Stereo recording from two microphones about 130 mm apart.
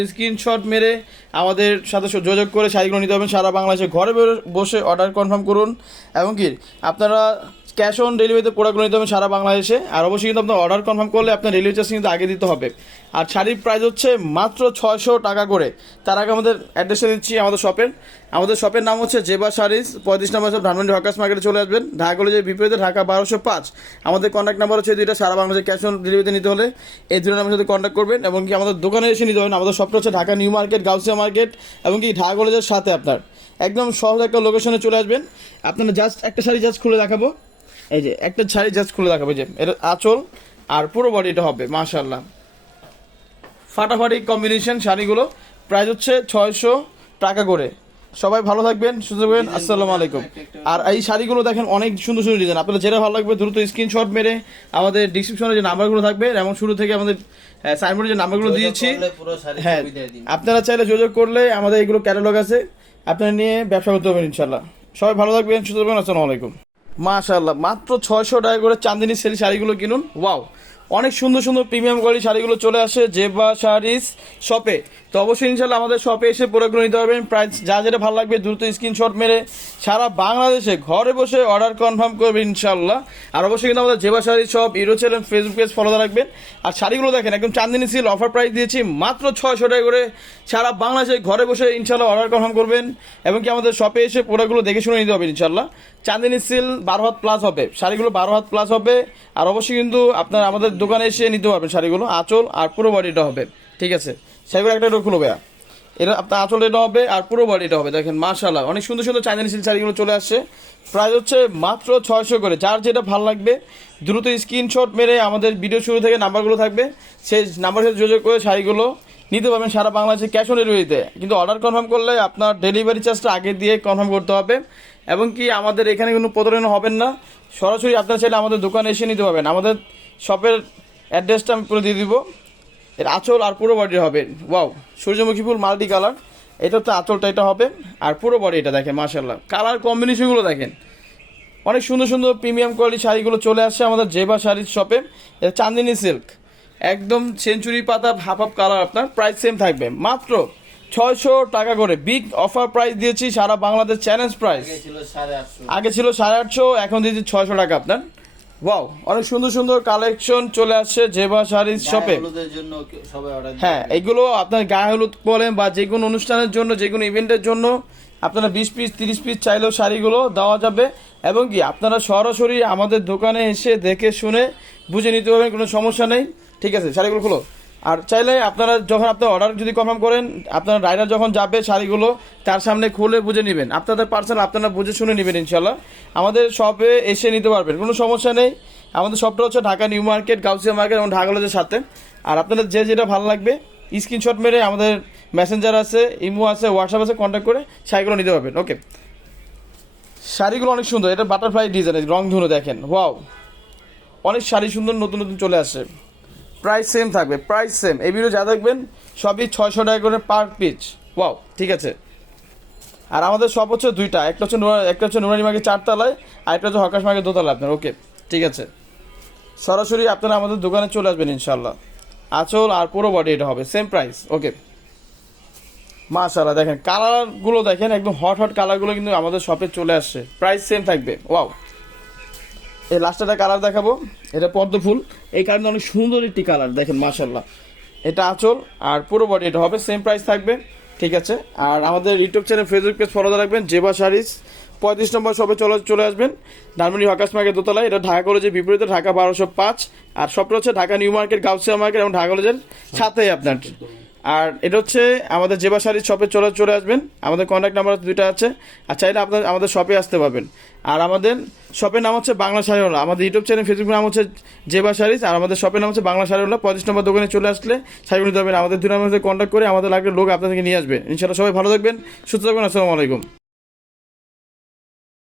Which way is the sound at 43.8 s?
Centre (ahead or behind).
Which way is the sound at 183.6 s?
15° left (ahead or behind).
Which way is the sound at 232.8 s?
20° left (ahead or behind).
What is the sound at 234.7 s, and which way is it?
Speech, 80° left.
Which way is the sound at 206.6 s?
15° left (ahead or behind).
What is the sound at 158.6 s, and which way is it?
Speech, 20° left (ahead or behind).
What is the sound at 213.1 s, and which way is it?
Speech, 15° left (ahead or behind).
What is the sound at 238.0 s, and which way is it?
Speech, 15° left (ahead or behind).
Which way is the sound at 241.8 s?
50° left (ahead or behind).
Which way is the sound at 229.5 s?
10° left (ahead or behind).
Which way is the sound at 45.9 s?
5° left (ahead or behind).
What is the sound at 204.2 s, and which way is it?
Speech, 10° left (ahead or behind).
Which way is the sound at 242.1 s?
35° left (ahead or behind).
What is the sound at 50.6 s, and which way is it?
A man's voice, centre (ahead or behind).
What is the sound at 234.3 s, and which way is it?
Speech, 35° left (ahead or behind).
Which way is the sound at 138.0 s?
5° left (ahead or behind).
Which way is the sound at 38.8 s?
10° left (ahead or behind).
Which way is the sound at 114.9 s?
5° left (ahead or behind).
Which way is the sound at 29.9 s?
35° left (ahead or behind).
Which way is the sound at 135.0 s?
20° left (ahead or behind).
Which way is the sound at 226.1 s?
20° left (ahead or behind).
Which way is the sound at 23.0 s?
20° left (ahead or behind).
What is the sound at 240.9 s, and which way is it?
Speech, 20° left (ahead or behind).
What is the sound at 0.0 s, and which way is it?
Speech, centre (ahead or behind).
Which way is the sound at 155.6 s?
10° left (ahead or behind).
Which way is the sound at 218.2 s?
20° left (ahead or behind).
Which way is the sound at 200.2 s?
5° left (ahead or behind).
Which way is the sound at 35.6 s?
90° left.